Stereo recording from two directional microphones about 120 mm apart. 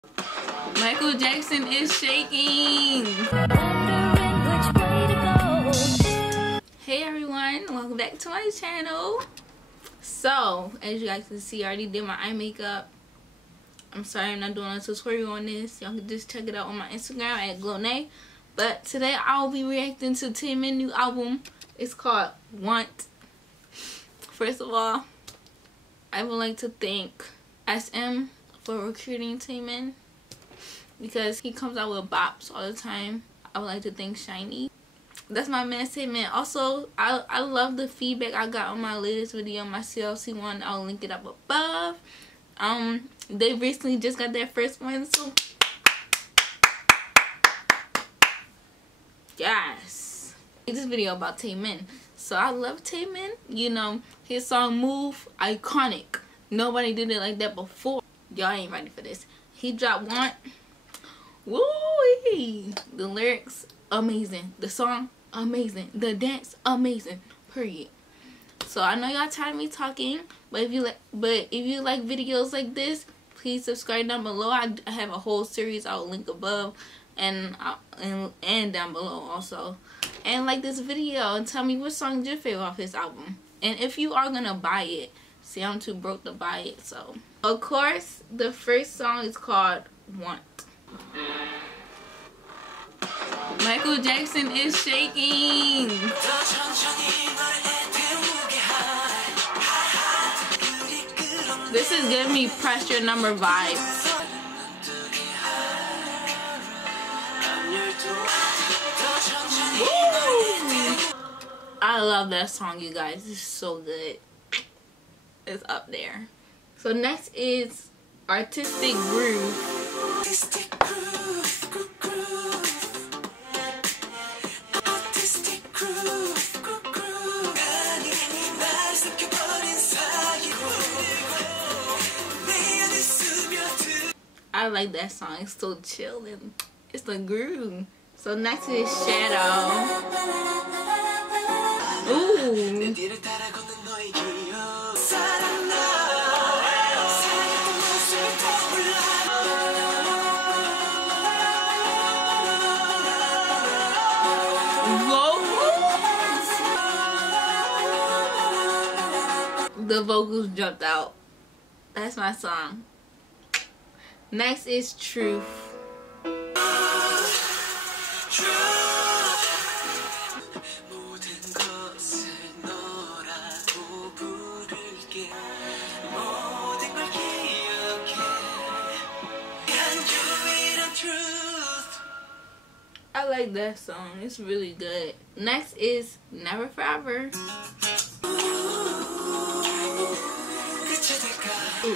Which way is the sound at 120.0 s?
15° right (ahead or behind).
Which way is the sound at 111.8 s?
Centre (ahead or behind).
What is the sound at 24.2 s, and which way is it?
A woman's voice, centre (ahead or behind).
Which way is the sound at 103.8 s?
15° right (ahead or behind).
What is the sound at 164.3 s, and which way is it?
A man's voice, 5° right (ahead or behind).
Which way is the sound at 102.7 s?
5° right (ahead or behind).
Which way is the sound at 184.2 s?
Centre (ahead or behind).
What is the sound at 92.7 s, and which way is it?
Vehicle, 15° right (ahead or behind).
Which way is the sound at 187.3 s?
20° right (ahead or behind).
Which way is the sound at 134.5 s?
5° right (ahead or behind).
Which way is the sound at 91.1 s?
15° right (ahead or behind).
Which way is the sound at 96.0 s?
15° right (ahead or behind).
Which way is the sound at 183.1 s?
Centre (ahead or behind).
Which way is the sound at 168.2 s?
15° right (ahead or behind).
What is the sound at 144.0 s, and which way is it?
Music, 15° right (ahead or behind).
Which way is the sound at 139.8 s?
20° right (ahead or behind).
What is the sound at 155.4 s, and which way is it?
Music, 15° right (ahead or behind).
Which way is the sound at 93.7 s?
Centre (ahead or behind).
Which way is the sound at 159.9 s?
Centre (ahead or behind).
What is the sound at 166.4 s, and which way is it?
Music, 15° right (ahead or behind).